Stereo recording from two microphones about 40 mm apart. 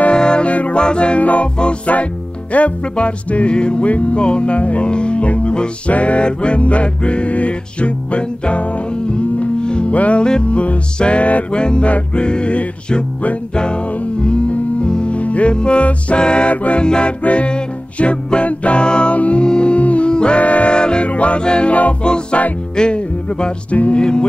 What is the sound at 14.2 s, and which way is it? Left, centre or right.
Music, left.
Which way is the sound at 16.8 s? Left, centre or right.
Left.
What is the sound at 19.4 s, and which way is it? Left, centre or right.
Music, left.